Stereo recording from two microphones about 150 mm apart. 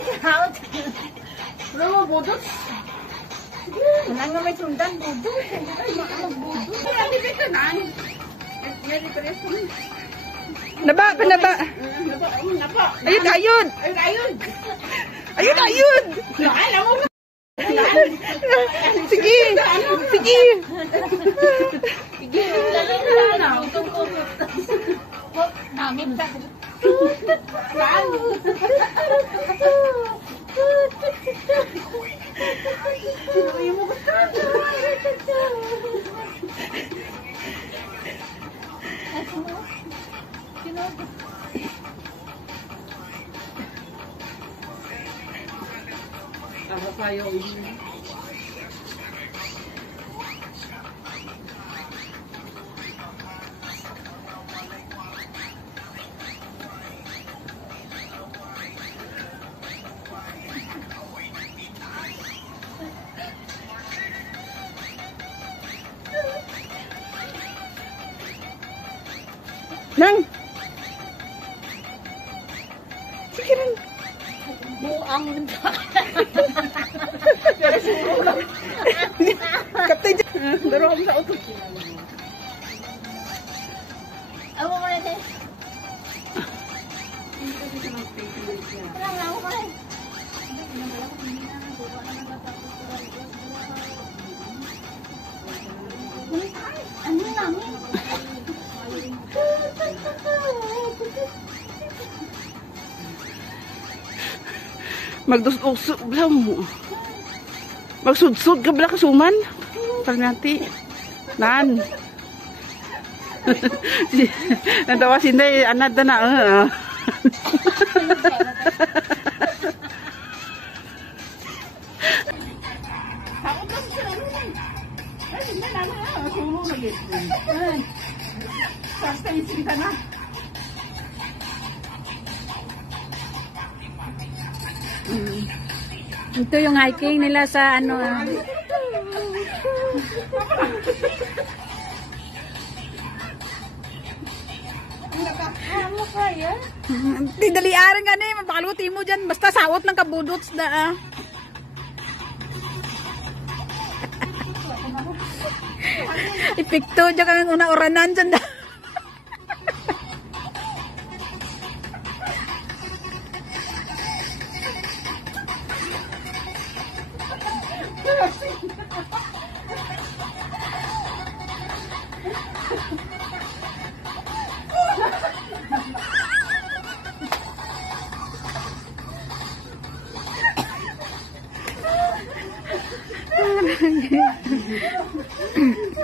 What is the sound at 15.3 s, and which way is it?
Speech, 10° right (ahead or behind).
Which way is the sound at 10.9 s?
5° right (ahead or behind).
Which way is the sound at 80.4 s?
90° left.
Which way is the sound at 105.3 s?
10° left (ahead or behind).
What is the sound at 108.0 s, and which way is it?
Speech, 10° left (ahead or behind).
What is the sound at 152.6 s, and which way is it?
Music, 45° left (ahead or behind).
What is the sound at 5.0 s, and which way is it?
A woman's voice, 45° right (ahead or behind).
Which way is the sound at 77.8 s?
10° left (ahead or behind).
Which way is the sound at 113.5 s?
10° left (ahead or behind).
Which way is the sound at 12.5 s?
85° left.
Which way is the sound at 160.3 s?
45° left (ahead or behind).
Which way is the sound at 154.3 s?
45° left (ahead or behind).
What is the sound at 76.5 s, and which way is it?
Speech, 15° right (ahead or behind).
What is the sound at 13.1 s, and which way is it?
Speech, 5° right (ahead or behind).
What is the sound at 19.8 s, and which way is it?
A man's voice, centre (ahead or behind).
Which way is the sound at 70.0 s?
10° left (ahead or behind).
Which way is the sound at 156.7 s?
Centre (ahead or behind).